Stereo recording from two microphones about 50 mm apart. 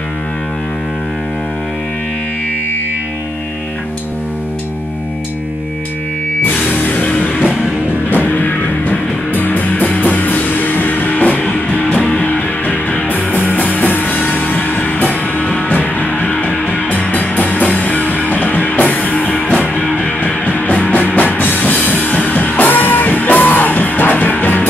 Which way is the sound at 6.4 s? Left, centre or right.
Left.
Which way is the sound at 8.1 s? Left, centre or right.
Left.